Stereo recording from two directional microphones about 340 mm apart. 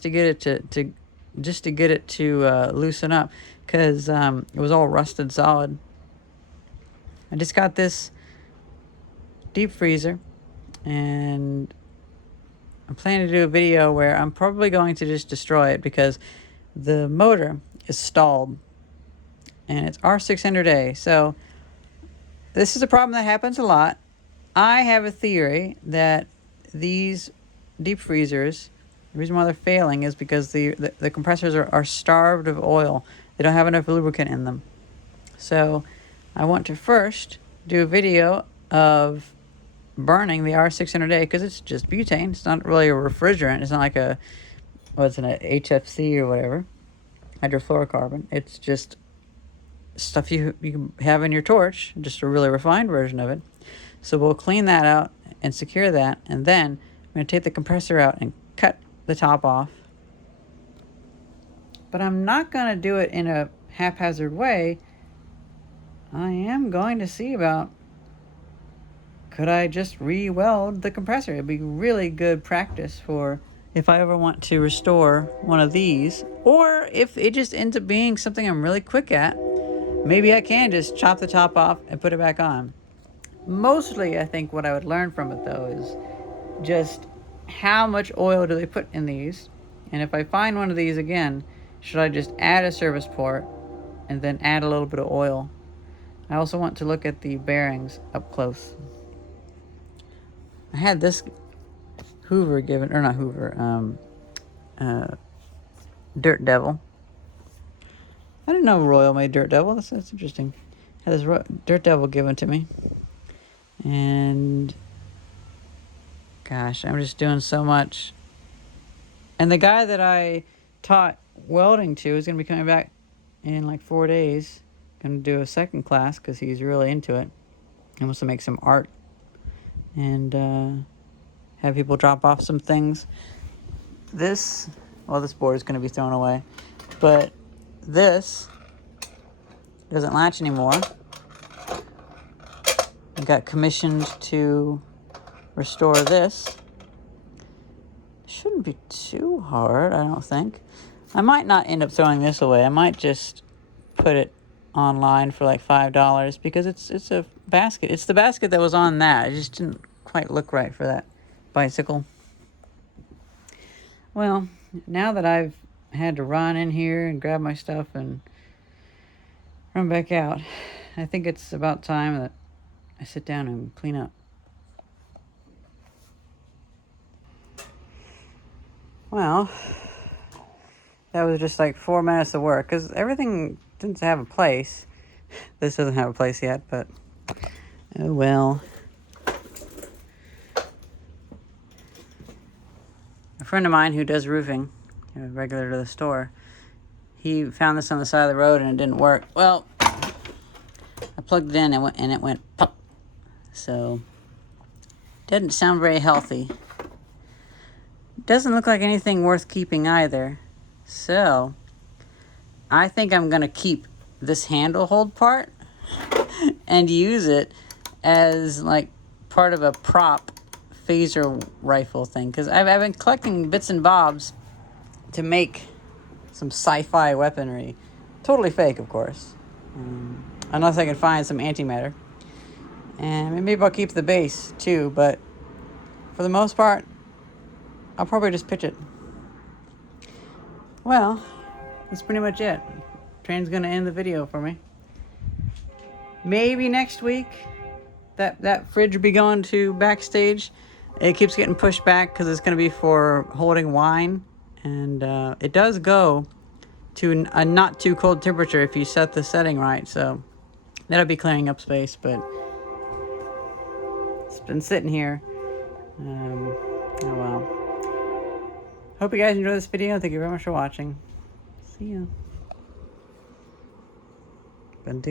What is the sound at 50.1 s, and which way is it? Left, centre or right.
Speech, centre.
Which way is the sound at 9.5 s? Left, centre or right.
Centre.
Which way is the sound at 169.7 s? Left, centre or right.
Centre.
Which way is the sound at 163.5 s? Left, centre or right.
Left.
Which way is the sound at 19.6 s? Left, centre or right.
Centre.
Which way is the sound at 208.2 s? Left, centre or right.
Centre.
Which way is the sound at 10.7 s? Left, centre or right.
Centre.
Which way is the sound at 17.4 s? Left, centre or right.
Centre.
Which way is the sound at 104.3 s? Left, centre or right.
Centre.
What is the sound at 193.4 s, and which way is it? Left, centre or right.
Speech, centre.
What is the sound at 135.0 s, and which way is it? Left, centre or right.
Speech, centre.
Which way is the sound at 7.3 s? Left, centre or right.
Centre.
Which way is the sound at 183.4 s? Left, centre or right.
Centre.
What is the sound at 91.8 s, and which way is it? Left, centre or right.
Speech, centre.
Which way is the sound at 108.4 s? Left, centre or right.
Centre.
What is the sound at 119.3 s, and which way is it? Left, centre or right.
Speech, centre.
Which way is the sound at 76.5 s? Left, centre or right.
Centre.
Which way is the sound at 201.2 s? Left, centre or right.
Centre.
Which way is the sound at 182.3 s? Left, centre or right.
Centre.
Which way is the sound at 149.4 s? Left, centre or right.
Centre.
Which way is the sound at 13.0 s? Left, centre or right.
Centre.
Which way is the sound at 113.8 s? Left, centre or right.
Centre.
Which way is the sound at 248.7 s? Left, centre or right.
Left.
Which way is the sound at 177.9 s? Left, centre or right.
Centre.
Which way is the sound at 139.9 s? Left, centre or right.
Centre.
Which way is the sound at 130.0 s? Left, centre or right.
Left.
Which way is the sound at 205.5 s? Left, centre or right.
Centre.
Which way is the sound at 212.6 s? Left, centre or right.
Centre.